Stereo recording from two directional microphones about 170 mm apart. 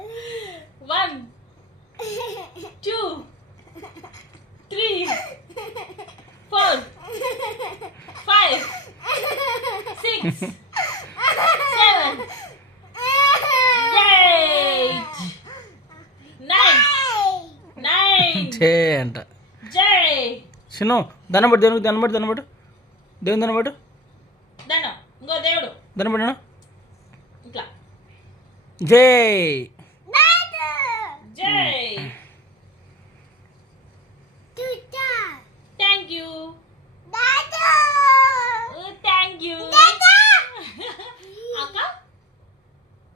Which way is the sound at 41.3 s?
35° left (ahead or behind).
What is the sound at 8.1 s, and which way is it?
Baby laughter, 25° left (ahead or behind).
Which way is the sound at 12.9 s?
20° left (ahead or behind).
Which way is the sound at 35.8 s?
30° left (ahead or behind).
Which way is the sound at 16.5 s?
25° left (ahead or behind).